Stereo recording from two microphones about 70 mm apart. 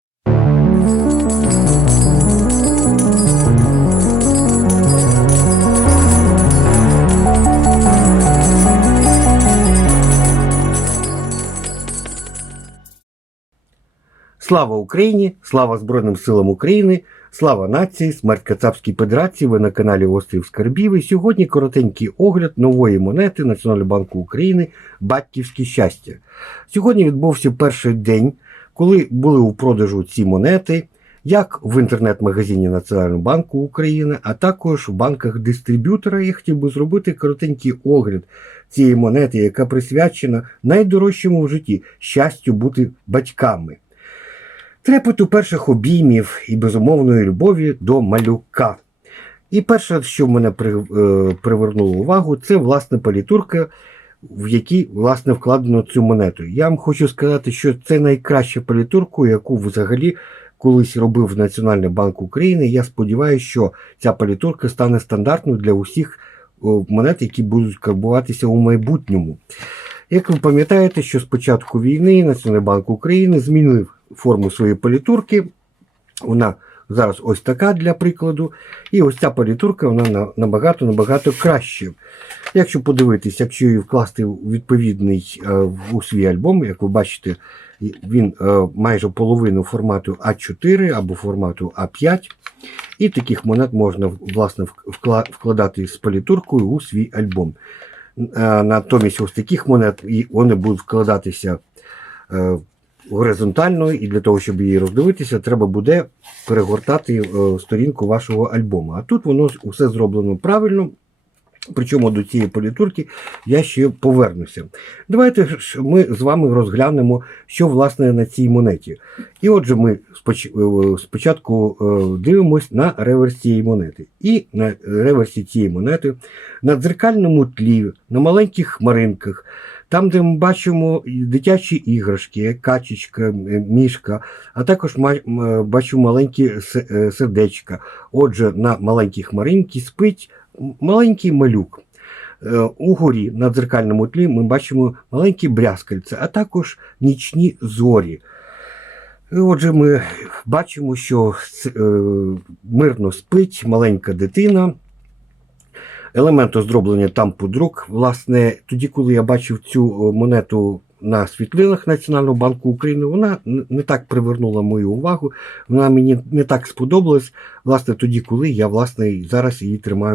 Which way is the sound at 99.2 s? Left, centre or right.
Right.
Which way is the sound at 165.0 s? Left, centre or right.
Right.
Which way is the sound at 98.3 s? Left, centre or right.
Right.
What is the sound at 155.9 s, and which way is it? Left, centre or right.
Speech, right.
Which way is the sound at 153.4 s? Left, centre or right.
Right.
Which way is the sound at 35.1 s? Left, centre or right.
Right.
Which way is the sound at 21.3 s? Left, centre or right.
Right.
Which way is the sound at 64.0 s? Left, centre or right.
Right.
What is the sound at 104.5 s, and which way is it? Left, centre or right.
Speech, right.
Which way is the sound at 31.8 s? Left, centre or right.
Right.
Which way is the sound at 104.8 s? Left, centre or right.
Centre.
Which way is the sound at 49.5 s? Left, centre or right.
Right.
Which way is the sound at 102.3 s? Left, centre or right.
Right.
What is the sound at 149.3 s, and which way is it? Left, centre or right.
Speech, right.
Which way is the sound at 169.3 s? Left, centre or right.
Right.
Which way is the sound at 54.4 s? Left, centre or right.
Right.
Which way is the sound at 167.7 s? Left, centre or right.
Right.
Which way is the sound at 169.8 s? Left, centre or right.
Right.